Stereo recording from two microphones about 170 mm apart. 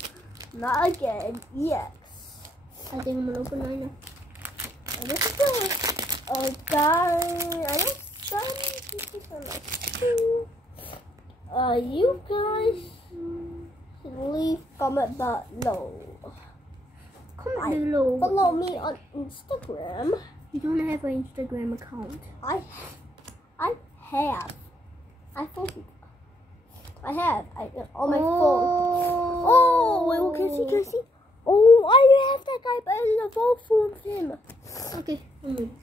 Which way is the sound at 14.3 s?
20° left (ahead or behind).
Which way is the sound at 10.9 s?
30° left (ahead or behind).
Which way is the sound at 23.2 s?
10° left (ahead or behind).